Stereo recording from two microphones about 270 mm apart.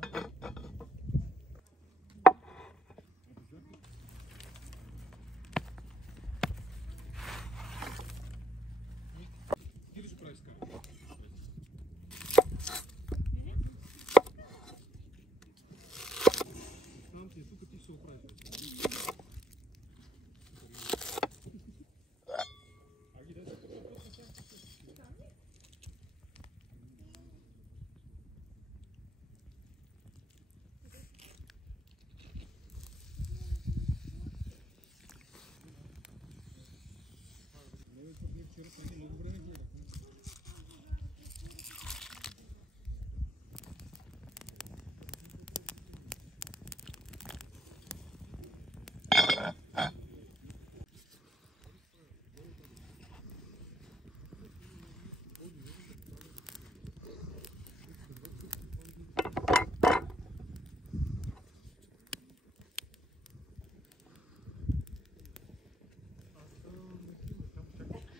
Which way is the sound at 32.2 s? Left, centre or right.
Centre.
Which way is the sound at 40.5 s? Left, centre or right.
Centre.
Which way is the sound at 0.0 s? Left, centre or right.
Centre.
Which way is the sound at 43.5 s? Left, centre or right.
Centre.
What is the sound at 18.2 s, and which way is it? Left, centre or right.
Tearing, centre.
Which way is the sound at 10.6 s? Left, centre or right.
Centre.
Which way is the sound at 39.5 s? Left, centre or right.
Centre.